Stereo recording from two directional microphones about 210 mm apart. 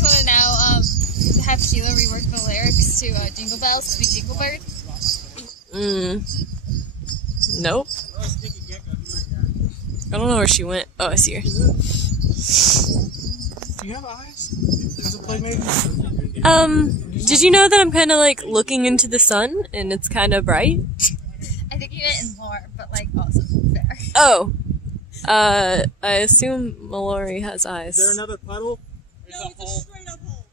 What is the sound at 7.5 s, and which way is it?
Speech, 5° left (ahead or behind).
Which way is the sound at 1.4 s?
40° left (ahead or behind).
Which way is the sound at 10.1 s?
Centre (ahead or behind).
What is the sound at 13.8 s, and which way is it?
Speech, 30° left (ahead or behind).